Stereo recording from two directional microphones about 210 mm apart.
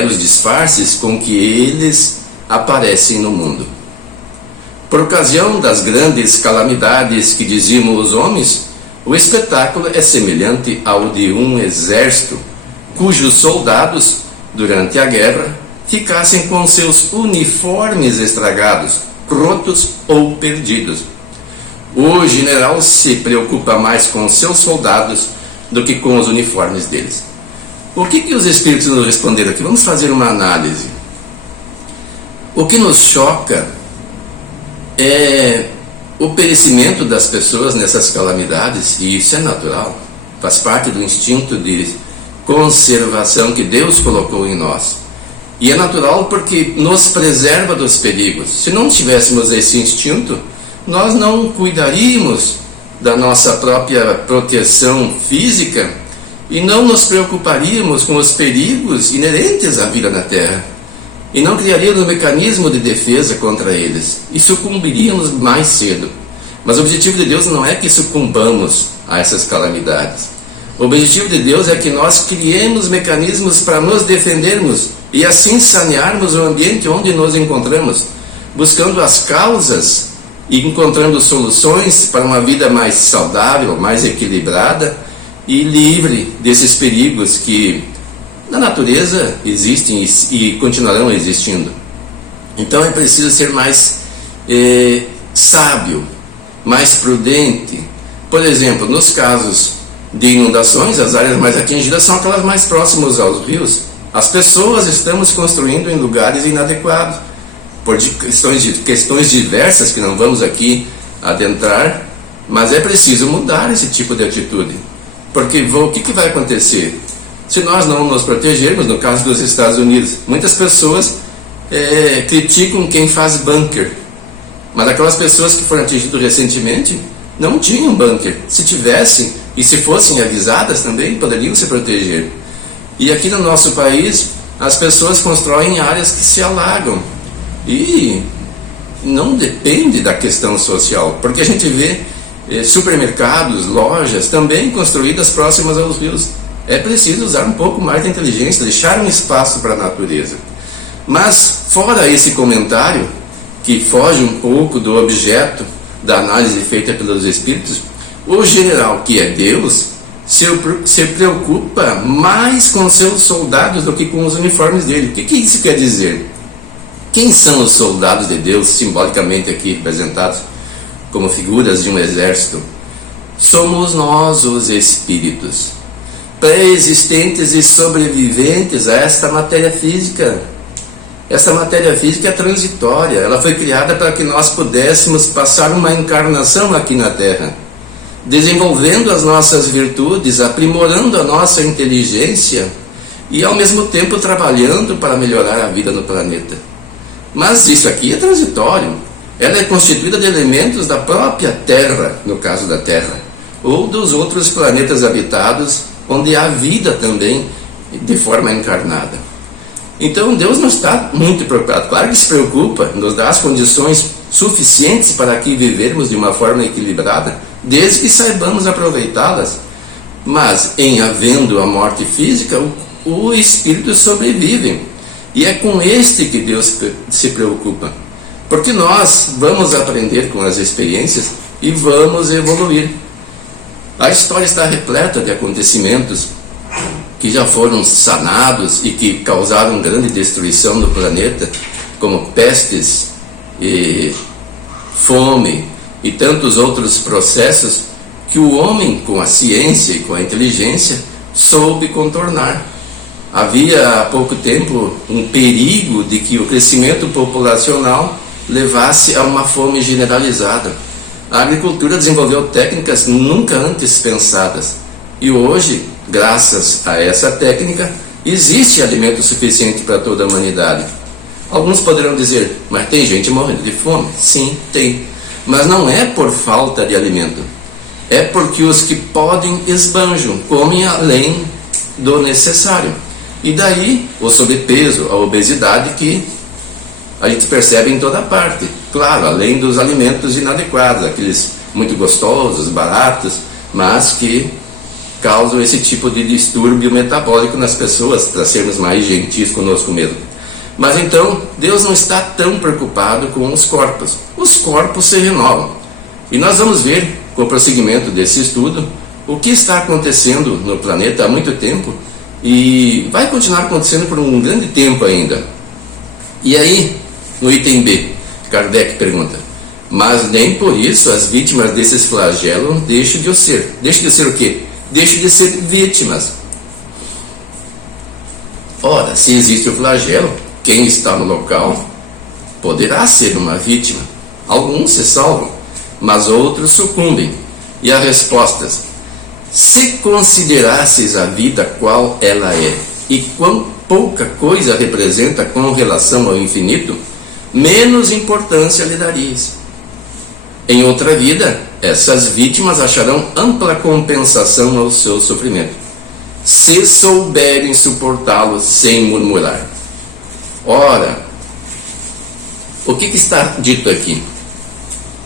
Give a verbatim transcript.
os disfarces com que eles aparecem no mundo. Por ocasião das grandes calamidades que dizimam os homens, o espetáculo é semelhante ao de um exército, cujos soldados, durante a guerra, ficassem com seus uniformes estragados, rotos ou perdidos. O general se preocupa mais com seus soldados do que com os uniformes deles. O que, que os Espíritos nos responderam aqui? Vamos fazer uma análise. O que nos choca é o perecimento das pessoas nessas calamidades, e isso é natural, faz parte do instinto de conservação que Deus colocou em nós. E é natural porque nos preserva dos perigos. Se não tivéssemos esse instinto, nós não cuidaríamos da nossa própria proteção física e não nos preocuparíamos com os perigos inerentes à vida na Terra. E não criaríamos um mecanismo de defesa contra eles. E sucumbiríamos mais cedo. Mas o objetivo de Deus não é que sucumbamos a essas calamidades. O objetivo de Deus é que nós criemos mecanismos para nos defendermos e assim sanearmos o ambiente onde nos encontramos, buscando as causas e encontrando soluções para uma vida mais saudável, mais equilibrada e livre desses perigos que na natureza existem e continuarão existindo. Então é preciso ser mais eh, sábio, mais prudente. Por exemplo, nos casos de inundações, as áreas mais atingidas são aquelas mais próximas aos rios. As pessoas estamos construindo em lugares inadequados, por questões, de, questões diversas que não vamos aqui adentrar, mas é preciso mudar esse tipo de atitude. Porque o que, que vai acontecer? Se nós não nos protegermos, no caso dos Estados Unidos, muitas pessoas é, criticam quem faz bunker, mas aquelas pessoas que foram atingidas recentemente não tinham bunker. Se tivessem, e se fossem avisadas também, poderiam se proteger. E aqui no nosso país, as pessoas constroem áreas que se alagam. E não depende da questão social, porque a gente vê eh, supermercados, lojas também construídas próximas aos rios. É preciso usar um pouco mais de inteligência, deixar um espaço para a natureza. Mas, fora esse comentário, que foge um pouco do objeto da análise feita pelos Espíritos, o general, que é Deus, se, se preocupa mais com seus soldados do que com os uniformes dele. O que, que isso quer dizer? Quem são os soldados de Deus, simbolicamente aqui representados como figuras de um exército? Somos nós, os espíritos, pré-existentes e sobreviventes a esta matéria física. Esta matéria física é transitória, ela foi criada para que nós pudéssemos passar uma encarnação aqui na Terra, desenvolvendo as nossas virtudes, aprimorando a nossa inteligência e ao mesmo tempo trabalhando para melhorar a vida no planeta. Mas isso aqui é transitório. Ela é constituída de elementos da própria Terra, no caso da Terra, ou dos outros planetas habitados, onde há vida também, de forma encarnada. Então Deus não está muito preocupado. Claro que se preocupa, nos dá as condições suficientes para que vivermos de uma forma equilibrada, desde que saibamos aproveitá-las. Mas, em havendo a morte física, o, o espírito sobrevive. E é com este que Deus se preocupa. Porque nós vamos aprender com as experiências e vamos evoluir. A história está repleta de acontecimentos que já foram sanados e que causaram grande destruição no planeta, como pestes, e fome e tantos outros processos que o homem, com a ciência e com a inteligência, soube contornar. Havia há pouco tempo um perigo de que o crescimento populacional levasse a uma fome generalizada. A agricultura desenvolveu técnicas nunca antes pensadas, e hoje, graças a essa técnica, existe alimento suficiente para toda a humanidade. Alguns poderão dizer, mas tem gente morrendo de fome? Sim, tem. Mas não é por falta de alimento. É porque os que podem esbanjam, comem além do necessário. E daí o sobrepeso, a obesidade que a gente percebe em toda parte. Claro, além dos alimentos inadequados, aqueles muito gostosos, baratos, mas que causam esse tipo de distúrbio metabólico nas pessoas, para sermos mais gentis conosco mesmo. Mas então, Deus não está tão preocupado com os corpos. Os corpos se renovam. E nós vamos ver, com o prosseguimento desse estudo, o que está acontecendo no planeta há muito tempo e vai continuar acontecendo por um grande tempo ainda. E aí, no item B, Kardec pergunta, mas nem por isso as vítimas desses flagelos deixam de ser. Deixam de ser o quê? Deixam de ser vítimas. Ora, se existe o flagelo, quem está no local poderá ser uma vítima. Alguns se salvam, mas outros sucumbem. E a resposta: se considerasses a vida qual ela é, e quão pouca coisa representa com relação ao infinito, menos importância lhe darias. Em outra vida, essas vítimas acharão ampla compensação ao seu sofrimento, se souberem suportá-lo sem murmurar. Ora, o que, que está dito aqui?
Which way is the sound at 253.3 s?
20° right (ahead or behind).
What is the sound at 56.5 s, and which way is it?
A man's voice, 20° right (ahead or behind).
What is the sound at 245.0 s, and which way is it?
A man's voice, 20° right (ahead or behind).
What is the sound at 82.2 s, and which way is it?
Speech, 20° right (ahead or behind).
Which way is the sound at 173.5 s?
20° right (ahead or behind).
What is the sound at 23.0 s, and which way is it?
Speech, 20° right (ahead or behind).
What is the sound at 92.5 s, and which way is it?
Speech, 20° right (ahead or behind).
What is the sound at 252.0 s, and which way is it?
Speech, 20° right (ahead or behind).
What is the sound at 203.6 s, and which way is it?
Speech, 20° right (ahead or behind).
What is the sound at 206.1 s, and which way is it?
Speech, 20° right (ahead or behind).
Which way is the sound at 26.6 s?
20° right (ahead or behind).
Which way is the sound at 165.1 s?
20° right (ahead or behind).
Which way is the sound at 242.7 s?
20° right (ahead or behind).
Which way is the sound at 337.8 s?
20° right (ahead or behind).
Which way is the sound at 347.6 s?
20° right (ahead or behind).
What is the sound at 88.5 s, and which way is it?
Speech, 20° right (ahead or behind).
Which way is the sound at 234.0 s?
20° right (ahead or behind).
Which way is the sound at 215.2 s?
20° right (ahead or behind).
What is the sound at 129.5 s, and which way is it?
A man's voice, 20° right (ahead or behind).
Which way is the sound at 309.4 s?
20° right (ahead or behind).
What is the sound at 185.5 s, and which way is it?
Speech, 20° right (ahead or behind).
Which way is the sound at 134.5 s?
20° right (ahead or behind).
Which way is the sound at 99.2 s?
20° right (ahead or behind).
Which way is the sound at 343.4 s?
25° right (ahead or behind).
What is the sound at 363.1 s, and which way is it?
A man's voice, 25° right (ahead or behind).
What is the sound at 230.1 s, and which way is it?
A man's voice, 20° right (ahead or behind).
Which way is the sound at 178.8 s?
20° right (ahead or behind).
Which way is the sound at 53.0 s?
20° right (ahead or behind).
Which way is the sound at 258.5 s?
20° right (ahead or behind).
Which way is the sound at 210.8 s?
20° right (ahead or behind).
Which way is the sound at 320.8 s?
20° right (ahead or behind).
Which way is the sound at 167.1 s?
20° right (ahead or behind).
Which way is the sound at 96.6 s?
20° right (ahead or behind).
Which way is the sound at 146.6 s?
25° right (ahead or behind).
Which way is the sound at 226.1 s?
20° right (ahead or behind).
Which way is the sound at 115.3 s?
20° right (ahead or behind).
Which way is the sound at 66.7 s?
20° right (ahead or behind).